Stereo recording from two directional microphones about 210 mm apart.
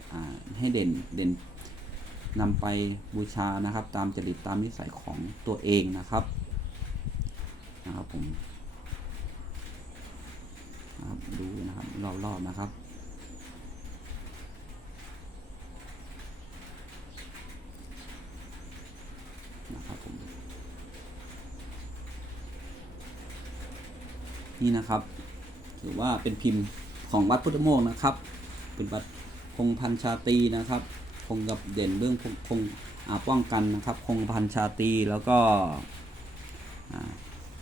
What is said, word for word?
ให้เด่นเด่นนำไปบูชานะครับตามจริตตามนิสัยของตัวเองนะครับนะครับผมนะครับดูนะครับรอบๆนะครับนะครับผมนี่นะครับถือว่าเป็นพิมพ์ของวัดพุทธโมกข์นะครับเป็นวัดคงพันชาตรีนะครับคงกับเด่นเรื่องคงป้องกันนะครับคงพันชาตรีแล้วก็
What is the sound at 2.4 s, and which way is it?
Speech, 15° right (ahead or behind).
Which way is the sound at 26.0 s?
20° right (ahead or behind).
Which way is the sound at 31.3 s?
Centre (ahead or behind).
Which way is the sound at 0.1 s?
15° right (ahead or behind).